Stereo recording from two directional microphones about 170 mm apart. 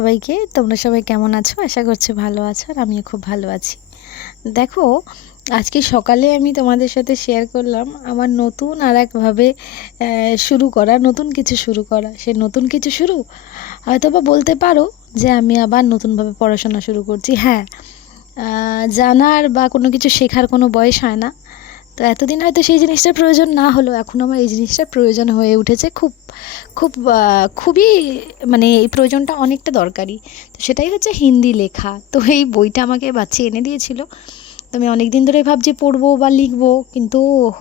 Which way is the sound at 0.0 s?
65° left (ahead or behind).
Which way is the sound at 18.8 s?
50° left (ahead or behind).